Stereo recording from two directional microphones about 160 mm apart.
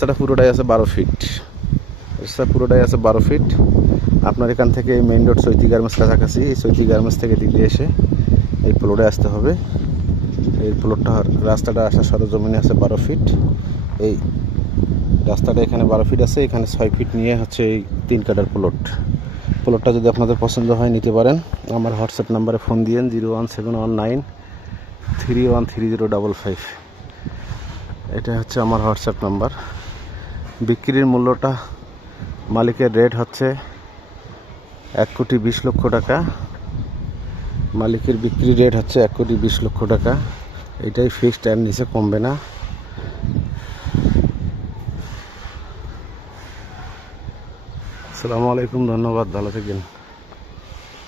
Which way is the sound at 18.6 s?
15° right (ahead or behind).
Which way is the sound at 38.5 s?
40° right (ahead or behind).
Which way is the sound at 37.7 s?
25° right (ahead or behind).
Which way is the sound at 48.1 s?
10° right (ahead or behind).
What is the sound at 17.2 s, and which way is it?
Speech, 40° right (ahead or behind).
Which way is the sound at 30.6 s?
20° right (ahead or behind).